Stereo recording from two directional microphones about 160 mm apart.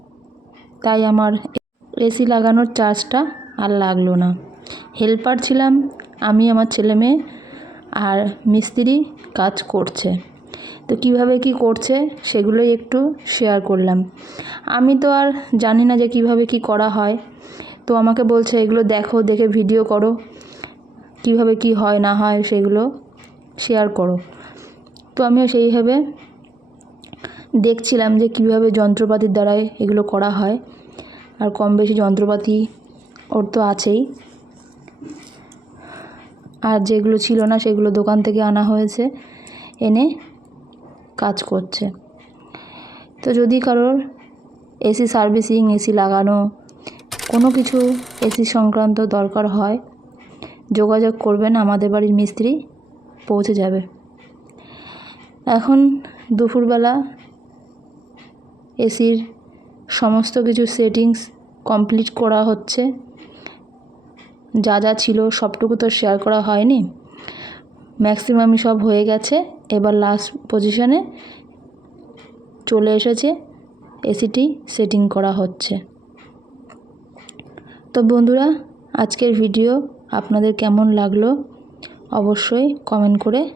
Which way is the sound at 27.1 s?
25° right (ahead or behind).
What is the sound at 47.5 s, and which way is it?
A woman's voice, 20° right (ahead or behind).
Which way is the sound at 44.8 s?
20° right (ahead or behind).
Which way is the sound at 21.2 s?
25° right (ahead or behind).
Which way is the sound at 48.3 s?
20° right (ahead or behind).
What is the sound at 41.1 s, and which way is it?
A woman's voice, 25° right (ahead or behind).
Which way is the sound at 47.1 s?
Centre (ahead or behind).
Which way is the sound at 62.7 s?
25° right (ahead or behind).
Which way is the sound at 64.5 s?
25° right (ahead or behind).